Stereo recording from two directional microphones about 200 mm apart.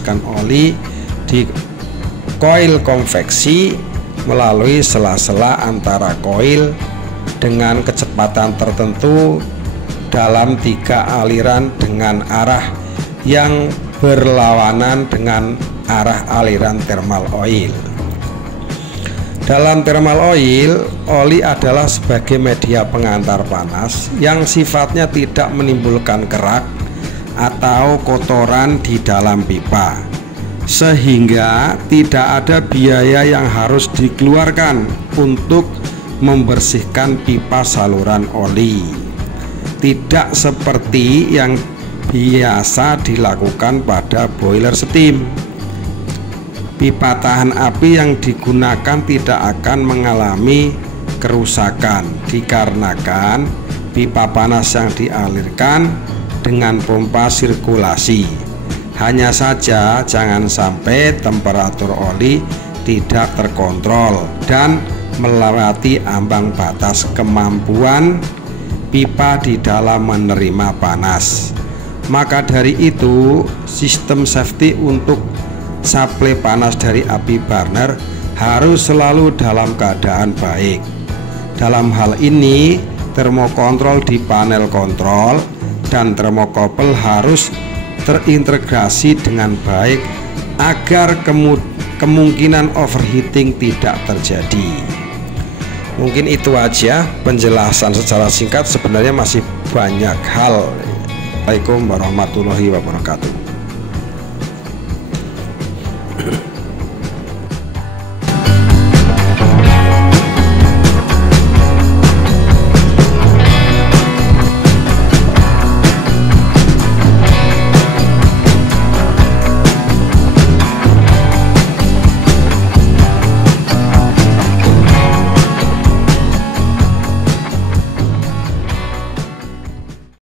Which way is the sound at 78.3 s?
45° right (ahead or behind).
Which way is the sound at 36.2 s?
40° right (ahead or behind).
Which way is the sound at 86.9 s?
45° right (ahead or behind).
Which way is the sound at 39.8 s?
45° right (ahead or behind).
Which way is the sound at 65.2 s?
45° right (ahead or behind).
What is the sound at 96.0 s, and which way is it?
Speech, 40° right (ahead or behind).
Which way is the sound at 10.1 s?
45° right (ahead or behind).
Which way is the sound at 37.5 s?
45° right (ahead or behind).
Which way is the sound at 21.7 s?
45° right (ahead or behind).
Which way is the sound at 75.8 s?
45° right (ahead or behind).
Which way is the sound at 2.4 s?
45° right (ahead or behind).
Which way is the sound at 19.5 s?
45° right (ahead or behind).